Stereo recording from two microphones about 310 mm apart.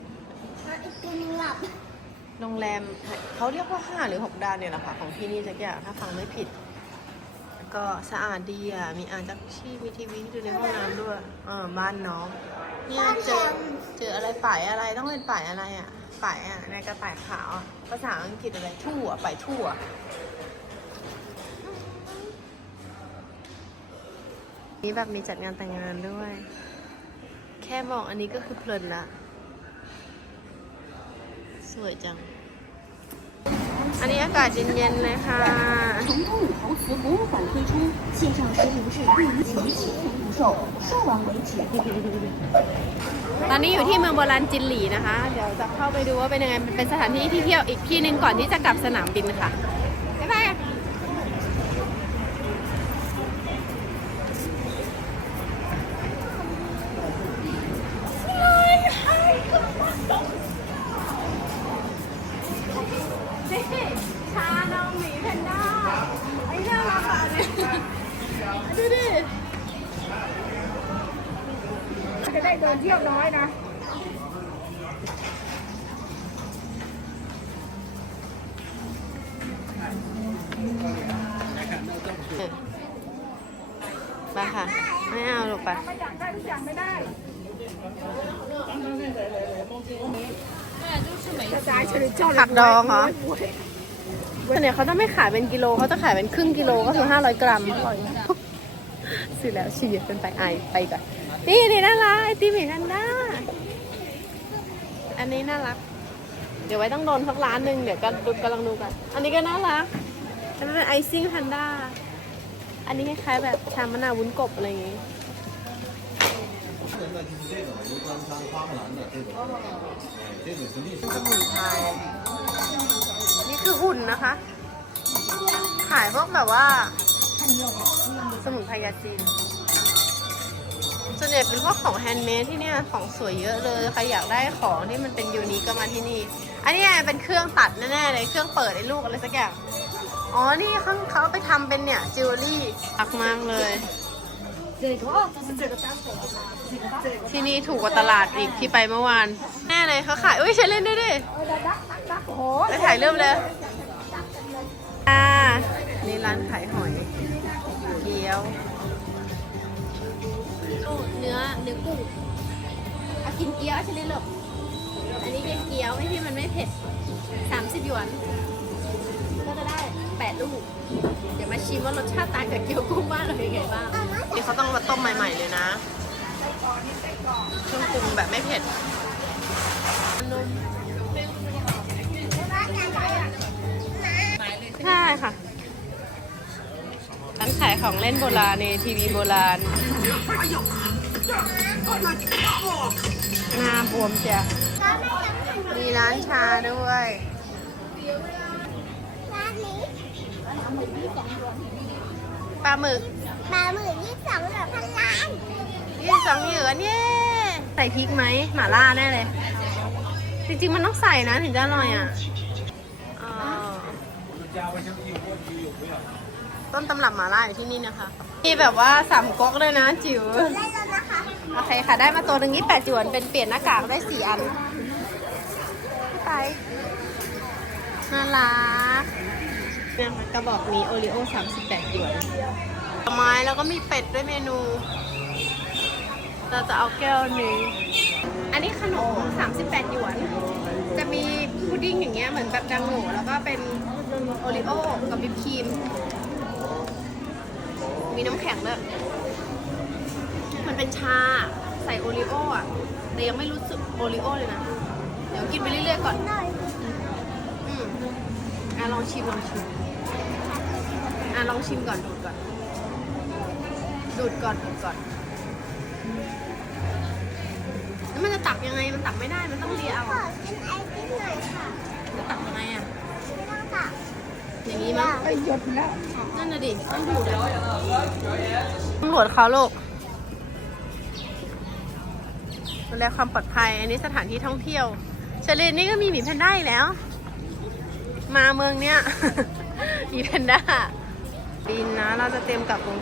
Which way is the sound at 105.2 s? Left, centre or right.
Centre.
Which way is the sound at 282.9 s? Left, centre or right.
Centre.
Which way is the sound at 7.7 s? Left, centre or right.
Centre.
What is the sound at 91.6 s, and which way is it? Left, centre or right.
Speech, right.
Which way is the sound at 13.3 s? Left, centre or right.
Centre.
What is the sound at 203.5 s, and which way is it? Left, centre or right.
Children playing, centre.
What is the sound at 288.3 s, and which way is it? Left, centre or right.
Speech, centre.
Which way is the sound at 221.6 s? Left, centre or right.
Centre.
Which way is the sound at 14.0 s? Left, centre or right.
Centre.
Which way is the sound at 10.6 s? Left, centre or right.
Left.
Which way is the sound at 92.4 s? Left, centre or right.
Centre.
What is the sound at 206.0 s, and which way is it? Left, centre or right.
A child's voice, centre.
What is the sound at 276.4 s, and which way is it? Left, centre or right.
Speech, centre.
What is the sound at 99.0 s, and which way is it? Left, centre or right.
Speech, centre.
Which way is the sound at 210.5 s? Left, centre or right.
Centre.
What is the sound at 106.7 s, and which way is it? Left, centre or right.
A woman's voice, centre.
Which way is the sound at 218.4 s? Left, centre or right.
Centre.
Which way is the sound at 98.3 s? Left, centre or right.
Centre.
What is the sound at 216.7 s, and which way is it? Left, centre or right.
A woman's voice, centre.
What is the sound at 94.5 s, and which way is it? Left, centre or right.
Speech, centre.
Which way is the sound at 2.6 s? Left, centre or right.
Centre.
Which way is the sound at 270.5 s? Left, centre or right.
Centre.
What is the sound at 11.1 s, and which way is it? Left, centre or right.
A woman's voice, centre.